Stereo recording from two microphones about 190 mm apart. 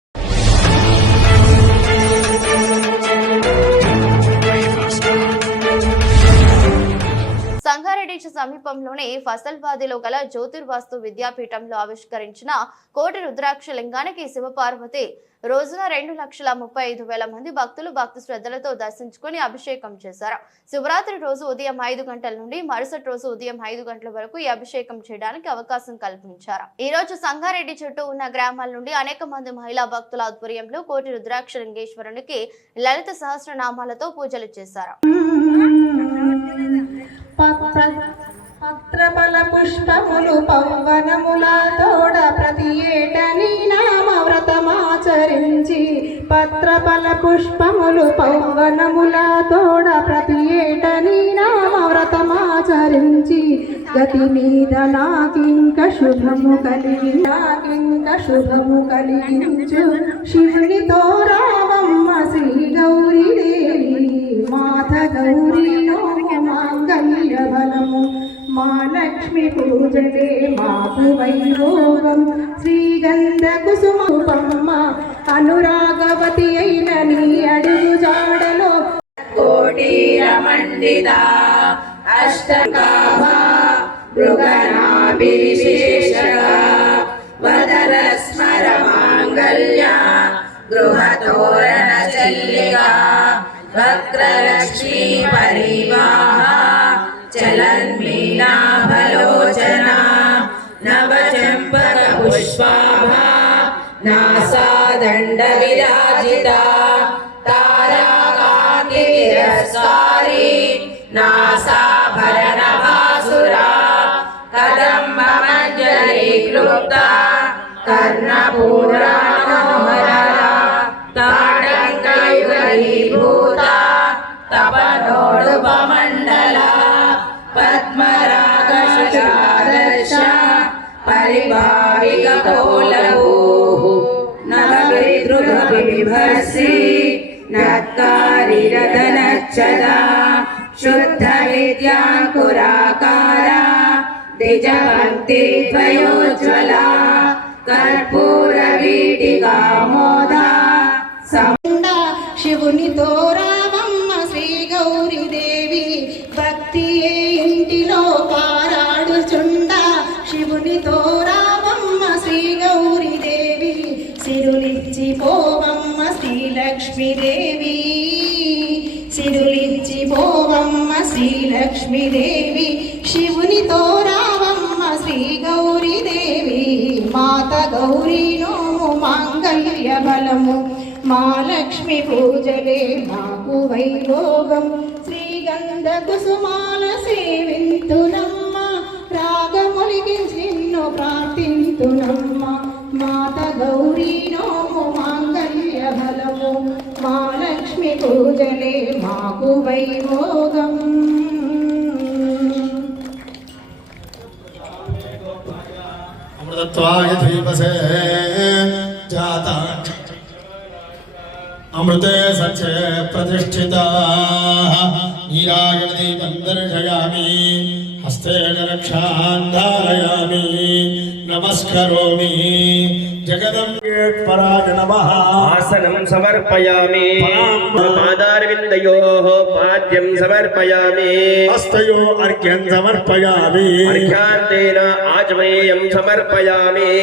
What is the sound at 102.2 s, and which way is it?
A capella, 80° right.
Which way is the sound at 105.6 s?
60° right (ahead or behind).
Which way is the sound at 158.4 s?
65° right (ahead or behind).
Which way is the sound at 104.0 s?
65° right (ahead or behind).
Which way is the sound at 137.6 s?
65° right (ahead or behind).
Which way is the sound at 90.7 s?
90° right.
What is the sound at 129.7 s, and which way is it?
Female singing, 60° right (ahead or behind).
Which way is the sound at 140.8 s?
65° right (ahead or behind).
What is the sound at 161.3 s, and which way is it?
Carnatic music, 75° right (ahead or behind).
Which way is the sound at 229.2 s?
90° right.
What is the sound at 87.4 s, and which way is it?
Music, 65° right (ahead or behind).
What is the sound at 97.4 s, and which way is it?
A capella, 90° right.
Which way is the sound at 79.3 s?
55° right (ahead or behind).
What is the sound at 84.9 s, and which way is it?
A capella, 60° right (ahead or behind).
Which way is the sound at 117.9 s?
20° right (ahead or behind).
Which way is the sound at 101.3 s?
90° right.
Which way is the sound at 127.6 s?
55° right (ahead or behind).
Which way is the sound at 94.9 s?
90° right.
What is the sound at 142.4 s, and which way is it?
Mantra, 65° right (ahead or behind).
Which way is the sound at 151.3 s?
40° right (ahead or behind).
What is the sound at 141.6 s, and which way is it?
Female singing, 65° right (ahead or behind).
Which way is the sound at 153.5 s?
45° right (ahead or behind).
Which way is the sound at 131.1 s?
60° right (ahead or behind).